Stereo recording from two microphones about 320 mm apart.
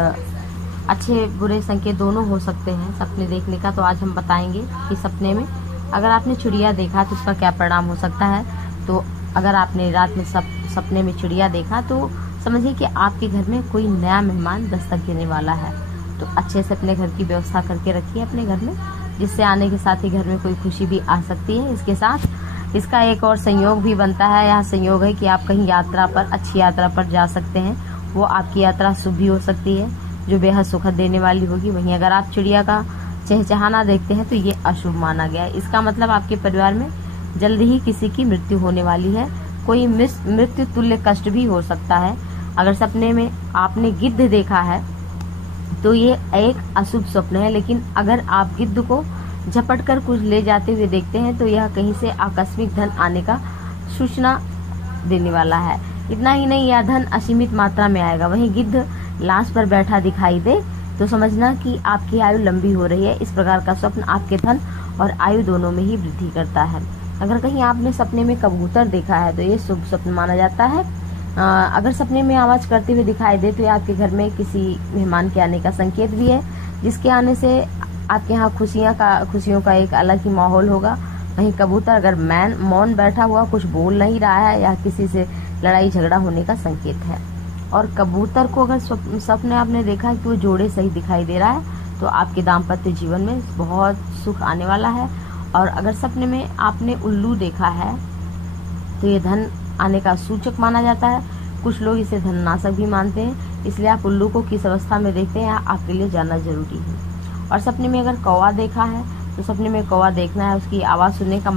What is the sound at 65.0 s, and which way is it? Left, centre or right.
A woman's voice, left.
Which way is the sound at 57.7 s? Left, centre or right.
Centre.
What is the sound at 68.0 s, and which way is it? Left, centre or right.
Speech, left.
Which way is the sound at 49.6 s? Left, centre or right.
Left.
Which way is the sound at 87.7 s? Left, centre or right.
Left.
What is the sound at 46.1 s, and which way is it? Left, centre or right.
A woman's voice, left.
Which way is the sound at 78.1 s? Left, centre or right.
Left.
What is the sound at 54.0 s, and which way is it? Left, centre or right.
A woman's voice, left.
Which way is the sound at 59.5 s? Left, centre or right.
Left.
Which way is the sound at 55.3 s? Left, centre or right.
Left.